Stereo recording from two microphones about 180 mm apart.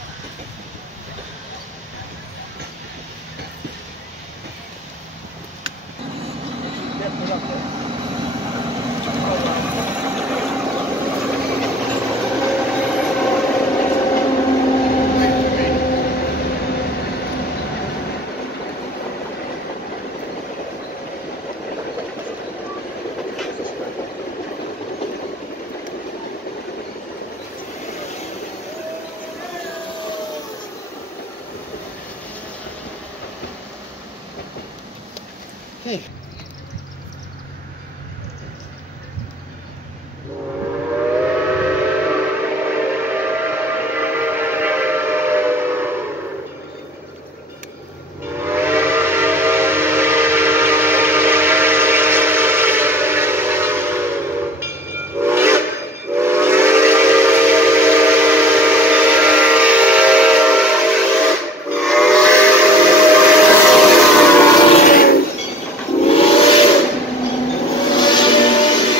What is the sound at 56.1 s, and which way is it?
Steam whistle, 15° right (ahead or behind).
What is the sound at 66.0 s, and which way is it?
Steam whistle, 35° left (ahead or behind).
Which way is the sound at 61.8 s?
5° left (ahead or behind).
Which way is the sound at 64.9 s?
55° left (ahead or behind).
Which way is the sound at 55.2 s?
15° right (ahead or behind).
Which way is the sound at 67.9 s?
25° left (ahead or behind).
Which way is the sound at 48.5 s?
10° right (ahead or behind).